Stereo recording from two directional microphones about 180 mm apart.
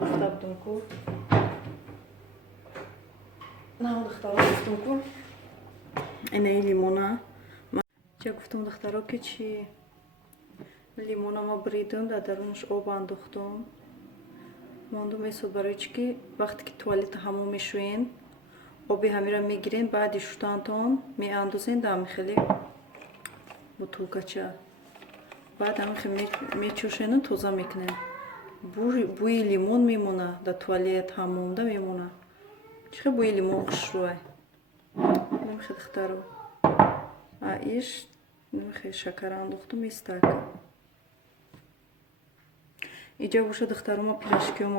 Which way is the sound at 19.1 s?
65° left (ahead or behind).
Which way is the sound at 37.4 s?
70° left (ahead or behind).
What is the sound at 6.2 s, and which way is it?
Speech, 70° left (ahead or behind).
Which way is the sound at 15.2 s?
70° left (ahead or behind).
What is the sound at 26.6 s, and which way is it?
Speech, 70° left (ahead or behind).